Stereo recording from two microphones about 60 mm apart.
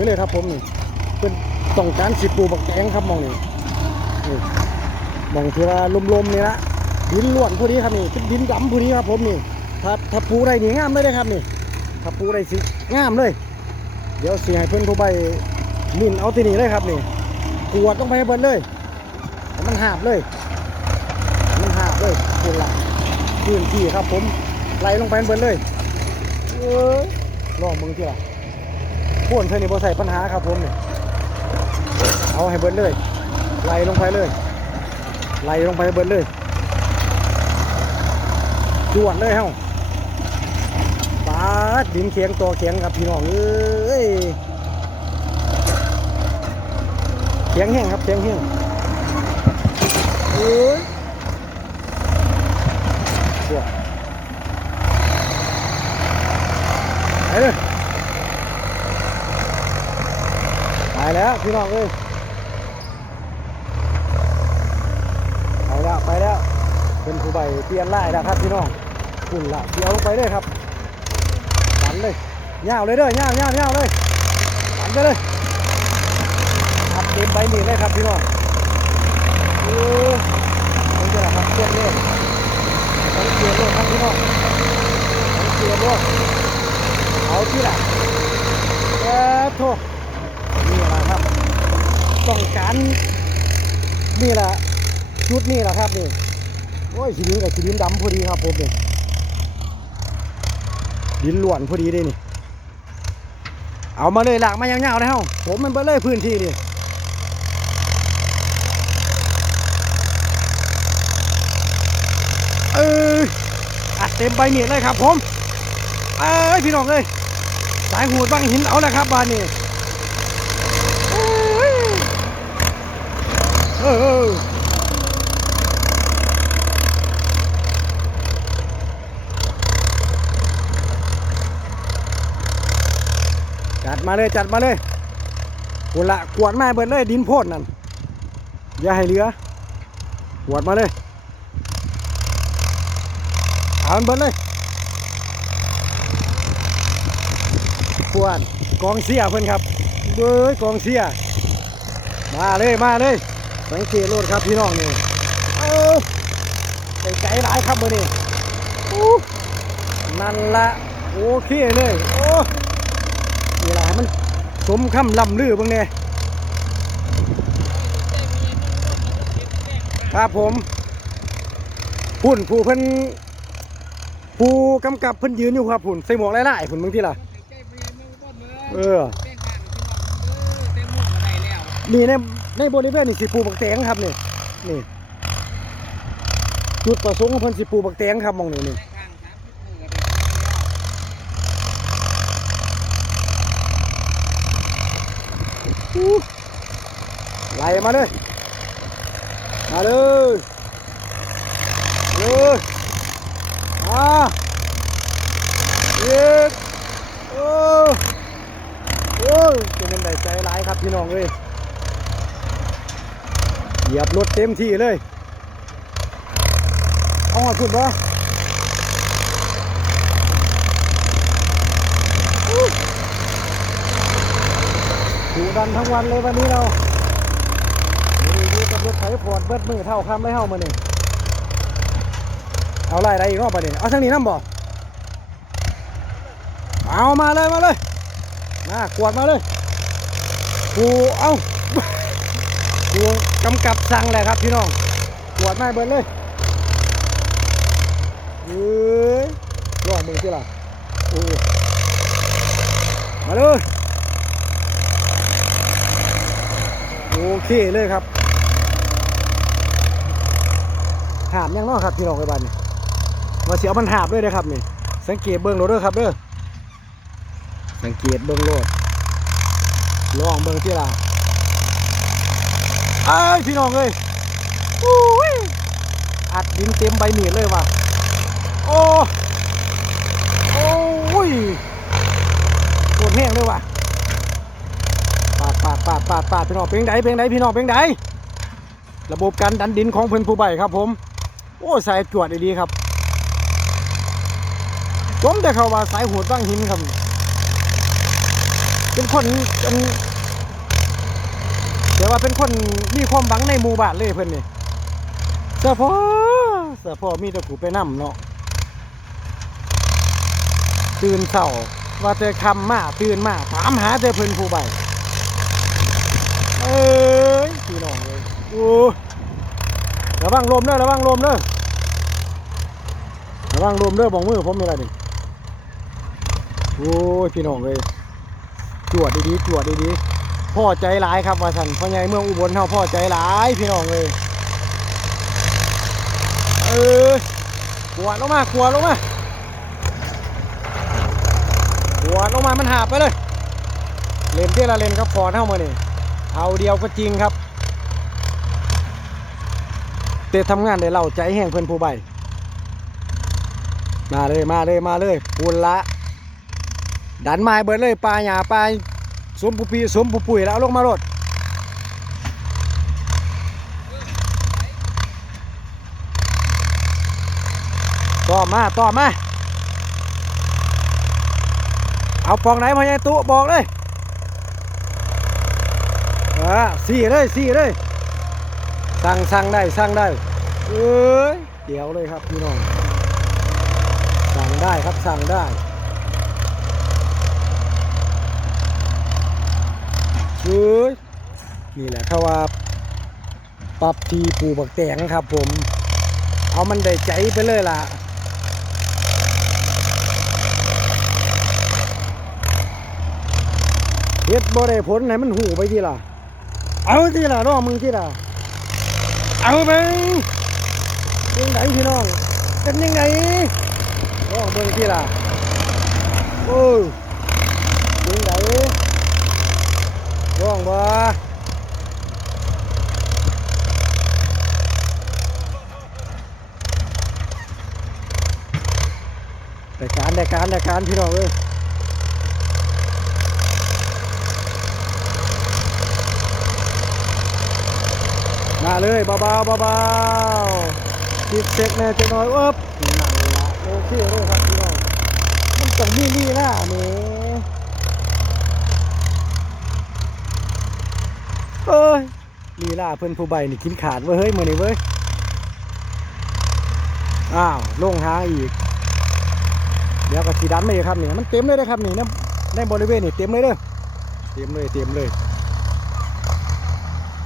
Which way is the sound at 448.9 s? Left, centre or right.
Centre.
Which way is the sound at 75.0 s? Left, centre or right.
Left.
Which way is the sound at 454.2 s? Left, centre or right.
Centre.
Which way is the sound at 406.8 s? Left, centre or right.
Left.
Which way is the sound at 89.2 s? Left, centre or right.
Left.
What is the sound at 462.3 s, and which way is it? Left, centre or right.
Vehicle, left.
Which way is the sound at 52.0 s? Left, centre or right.
Right.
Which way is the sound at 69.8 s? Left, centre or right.
Right.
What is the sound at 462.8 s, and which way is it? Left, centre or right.
Speech, left.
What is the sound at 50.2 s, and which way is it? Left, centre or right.
Speech, right.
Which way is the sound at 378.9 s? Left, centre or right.
Centre.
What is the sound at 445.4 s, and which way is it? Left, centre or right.
Vehicle, centre.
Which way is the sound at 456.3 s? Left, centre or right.
Centre.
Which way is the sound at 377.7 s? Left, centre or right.
Centre.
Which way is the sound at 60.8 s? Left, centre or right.
Centre.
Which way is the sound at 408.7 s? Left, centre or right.
Centre.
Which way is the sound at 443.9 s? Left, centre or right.
Right.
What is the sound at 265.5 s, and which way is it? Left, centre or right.
Speech, centre.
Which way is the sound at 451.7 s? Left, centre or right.
Left.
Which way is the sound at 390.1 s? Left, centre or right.
Centre.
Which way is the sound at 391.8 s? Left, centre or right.
Centre.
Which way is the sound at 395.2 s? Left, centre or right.
Centre.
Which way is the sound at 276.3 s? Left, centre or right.
Centre.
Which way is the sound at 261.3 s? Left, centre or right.
Left.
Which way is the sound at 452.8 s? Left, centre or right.
Left.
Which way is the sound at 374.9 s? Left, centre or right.
Left.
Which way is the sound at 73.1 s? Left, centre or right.
Centre.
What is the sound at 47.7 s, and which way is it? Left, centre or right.
Speech, centre.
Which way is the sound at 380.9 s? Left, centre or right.
Centre.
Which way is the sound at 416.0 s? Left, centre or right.
Left.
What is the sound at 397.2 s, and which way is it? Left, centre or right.
Speech, centre.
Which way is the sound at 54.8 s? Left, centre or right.
Left.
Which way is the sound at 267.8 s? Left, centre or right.
Centre.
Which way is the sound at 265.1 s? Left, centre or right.
Left.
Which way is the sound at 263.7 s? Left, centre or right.
Left.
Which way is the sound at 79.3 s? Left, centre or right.
Right.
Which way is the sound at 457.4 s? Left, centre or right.
Centre.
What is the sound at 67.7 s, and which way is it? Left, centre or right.
Speech, left.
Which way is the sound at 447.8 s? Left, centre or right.
Left.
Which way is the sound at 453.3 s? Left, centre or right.
Left.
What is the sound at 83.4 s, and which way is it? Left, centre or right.
Speech, centre.